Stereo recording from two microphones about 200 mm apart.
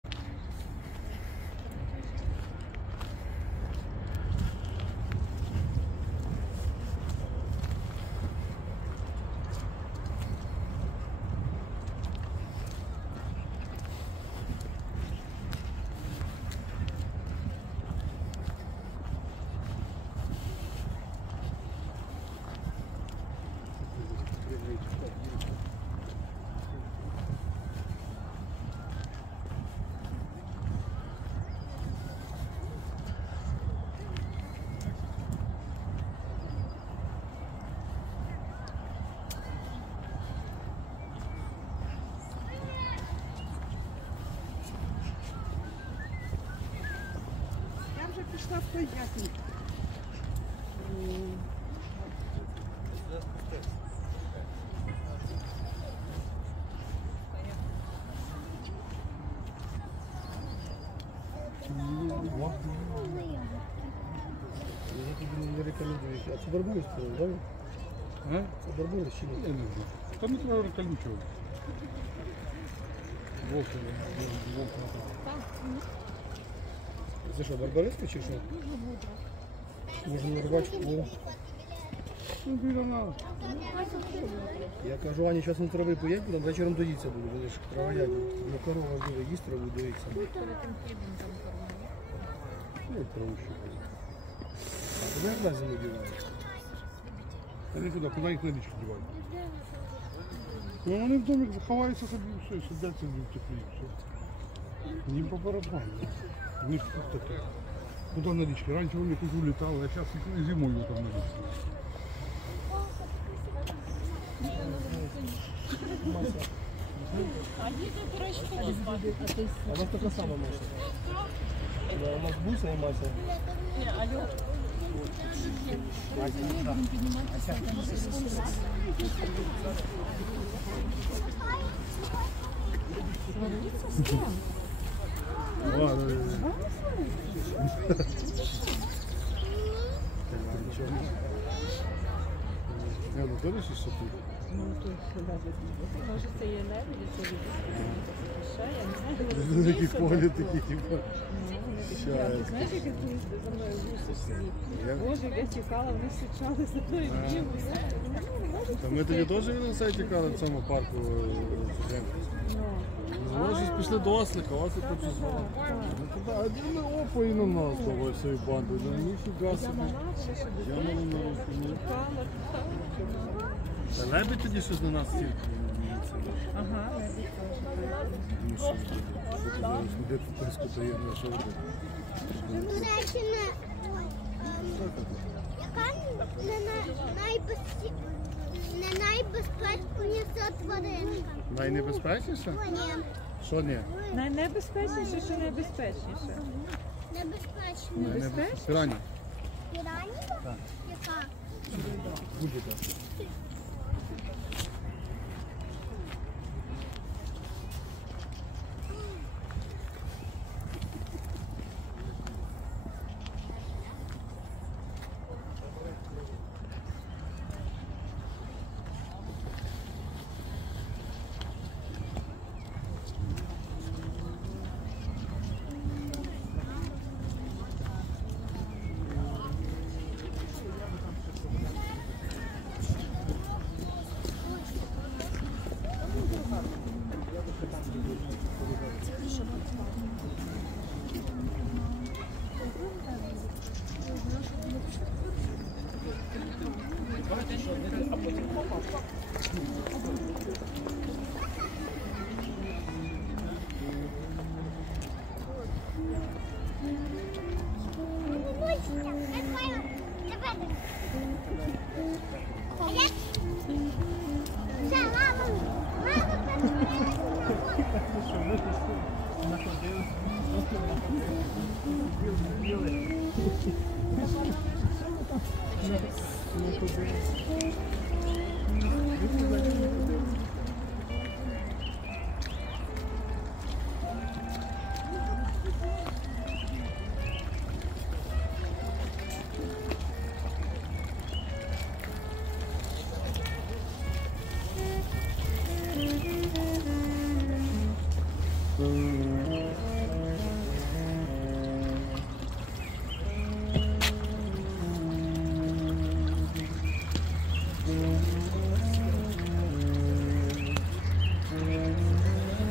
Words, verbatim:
Пішла в той який. Не рекомендуєш. А це барбарис, так? А? Це барбарис чи ні? Я не знаю. Там не треба колючого. Волк. Це що, барбариска чи що? Можна нарвати школу. Ну, біля мало. Я кажу, Ані, зараз не трави поїдь, потім вечором доїться буду, будеш трава ядь. Ну, корова буде їсть траву, доїться. Ну, траву ще. А куди як лазі не дівають? Та не туди, куди їх на річку дівають? Ну, вони в домі заховаються собі, все, сидять собі в теплі, все. Їм по барабану. У них таке. Ну там на річці. Раніше вони тут улітали, а зараз і зимою там на річці. А діти, до речі, такі спати. А у вас така сама Мася? У нас Буся і Мася. Ні, алло. Я не дивлюся, що тут? Ну, тут може це є енергія, це ще, я не знаю. Це такі погляд такі, типу. Знаєш, як ти за мною зустрічся? Боже, я тікала, вони сичали за мною бігли. Та ми тоді теж на сайті тікали в цьому парку Вони щось пішли до Ослика, Ослик тут щось звали. А де ми опа і на нас, того цієї банди? Ніфіга собі. Я не знаю. Лебідь тоді щось до нас всіх. Ага, лебідь теж. Де перескутає наша вода. До речі, не найбезпечніша тваринка. Найнебезпечніша? Ні. Що ні? Найнебезпечніше чи найбезпечніше? Небезпечно. Небезпечно? Пірані. Пірані? Так. Яка? Будь-яка.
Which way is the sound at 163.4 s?
35° left (ahead or behind).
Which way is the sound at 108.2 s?
45° right (ahead or behind).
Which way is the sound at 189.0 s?
50° left (ahead or behind).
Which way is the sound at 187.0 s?
40° left (ahead or behind).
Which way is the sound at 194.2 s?
35° left (ahead or behind).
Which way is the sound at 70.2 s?
65° right (ahead or behind).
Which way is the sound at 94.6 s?
65° right (ahead or behind).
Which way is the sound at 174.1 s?
50° left (ahead or behind).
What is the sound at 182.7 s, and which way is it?
A child's voice, 45° left (ahead or behind).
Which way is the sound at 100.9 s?
45° right (ahead or behind).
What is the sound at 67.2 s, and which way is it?
Speech, 45° right (ahead or behind).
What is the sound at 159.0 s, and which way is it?
Speech, 40° left (ahead or behind).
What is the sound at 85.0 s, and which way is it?
Speech, 50° right (ahead or behind).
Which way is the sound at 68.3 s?
60° right (ahead or behind).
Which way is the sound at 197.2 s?
50° left (ahead or behind).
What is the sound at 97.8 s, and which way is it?
Speech, 50° right (ahead or behind).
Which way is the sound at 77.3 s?
40° right (ahead or behind).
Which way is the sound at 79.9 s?
40° right (ahead or behind).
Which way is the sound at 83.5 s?
35° right (ahead or behind).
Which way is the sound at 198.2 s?
60° left (ahead or behind).